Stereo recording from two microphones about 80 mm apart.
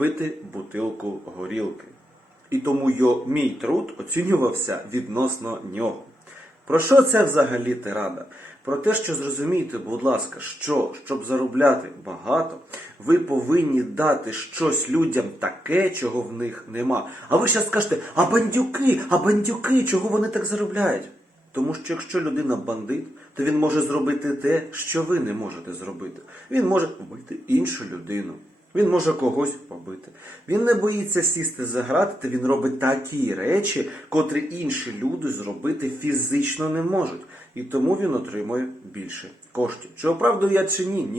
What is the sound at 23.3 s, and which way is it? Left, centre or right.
Speech, right.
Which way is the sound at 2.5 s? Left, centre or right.
Right.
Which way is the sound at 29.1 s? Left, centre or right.
Centre.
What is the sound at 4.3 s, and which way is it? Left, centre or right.
Speech, right.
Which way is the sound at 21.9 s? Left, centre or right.
Centre.